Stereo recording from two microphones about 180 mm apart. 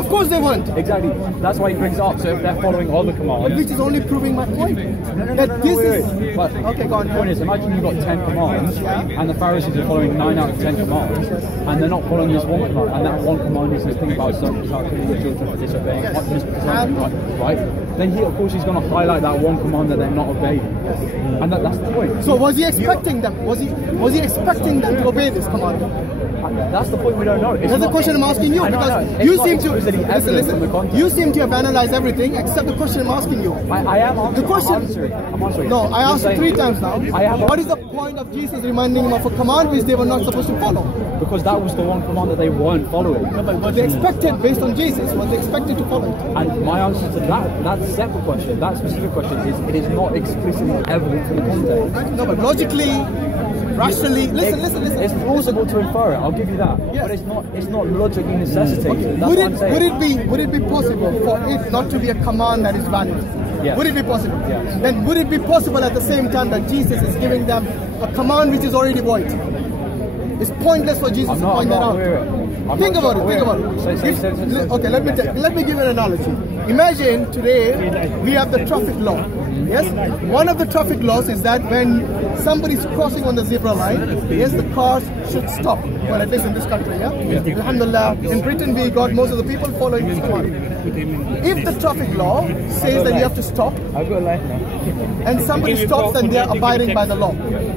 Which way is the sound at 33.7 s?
15° left (ahead or behind).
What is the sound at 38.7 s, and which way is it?
Speech, 25° right (ahead or behind).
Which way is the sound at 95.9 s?
20° right (ahead or behind).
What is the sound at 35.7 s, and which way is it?
Speech, 25° right (ahead or behind).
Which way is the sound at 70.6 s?
20° right (ahead or behind).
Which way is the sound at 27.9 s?
20° right (ahead or behind).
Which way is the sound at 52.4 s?
20° right (ahead or behind).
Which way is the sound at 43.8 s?
30° right (ahead or behind).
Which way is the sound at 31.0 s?
20° right (ahead or behind).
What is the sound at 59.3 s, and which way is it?
Speech, 20° right (ahead or behind).